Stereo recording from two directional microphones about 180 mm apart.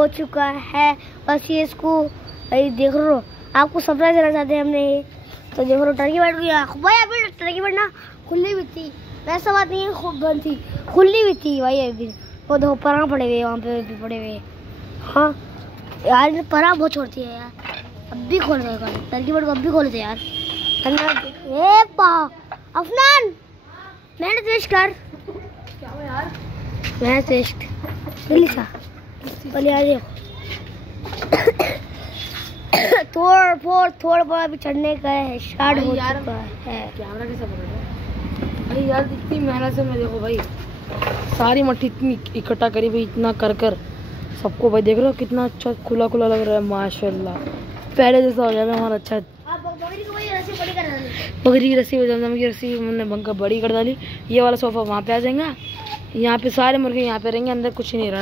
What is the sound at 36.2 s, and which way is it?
A child's voice, 15° left (ahead or behind).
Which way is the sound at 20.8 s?
15° right (ahead or behind).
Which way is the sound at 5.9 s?
Centre (ahead or behind).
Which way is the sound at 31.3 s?
20° left (ahead or behind).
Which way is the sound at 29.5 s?
25° left (ahead or behind).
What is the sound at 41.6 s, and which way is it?
Speech, 5° right (ahead or behind).